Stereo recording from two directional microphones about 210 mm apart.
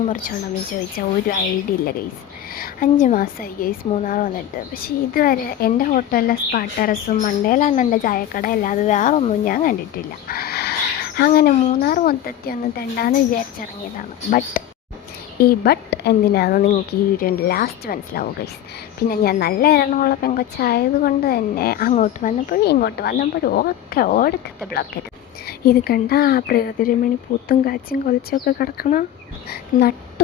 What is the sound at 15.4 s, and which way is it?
A woman's voice, 45° left (ahead or behind).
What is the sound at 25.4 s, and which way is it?
A woman's voice, 45° left (ahead or behind).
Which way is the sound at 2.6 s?
40° left (ahead or behind).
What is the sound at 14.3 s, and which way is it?
A woman's voice, 35° left (ahead or behind).